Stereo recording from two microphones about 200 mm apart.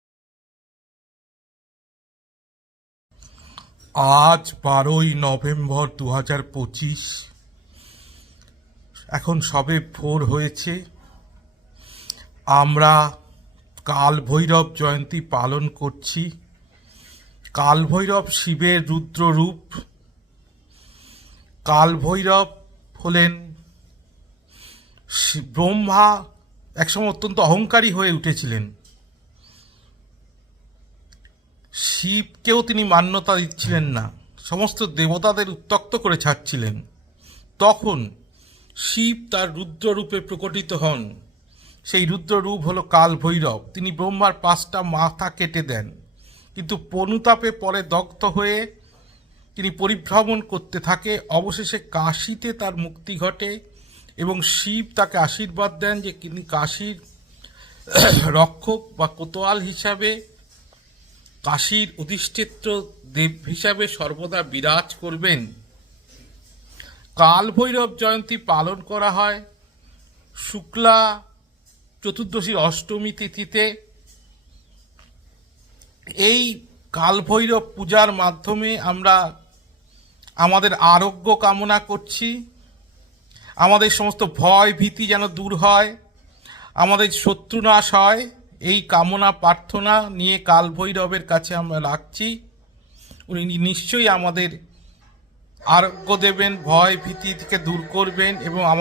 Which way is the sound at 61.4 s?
25° right (ahead or behind).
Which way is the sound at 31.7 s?
20° right (ahead or behind).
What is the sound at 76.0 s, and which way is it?
A man's voice, 20° right (ahead or behind).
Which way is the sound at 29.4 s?
30° right (ahead or behind).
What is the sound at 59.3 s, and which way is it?
A man's voice, 25° right (ahead or behind).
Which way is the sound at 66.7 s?
20° right (ahead or behind).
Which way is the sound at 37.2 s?
30° right (ahead or behind).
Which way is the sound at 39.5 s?
25° right (ahead or behind).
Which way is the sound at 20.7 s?
30° right (ahead or behind).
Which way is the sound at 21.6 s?
20° right (ahead or behind).